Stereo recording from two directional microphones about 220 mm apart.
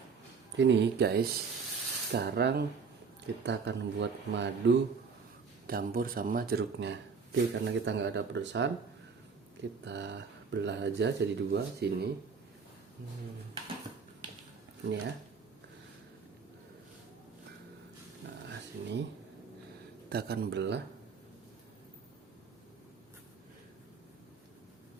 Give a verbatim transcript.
Ini guys, sekarang kita akan membuat madu campur sama jeruknya. Oke, karena kita nggak ada peresan, kita belah aja jadi dua sini. Hmm. Ini ya. Nah, sini kita akan belah.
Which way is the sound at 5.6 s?
40° right (ahead or behind).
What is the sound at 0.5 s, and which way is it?
Speech, 55° right (ahead or behind).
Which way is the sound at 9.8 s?
55° right (ahead or behind).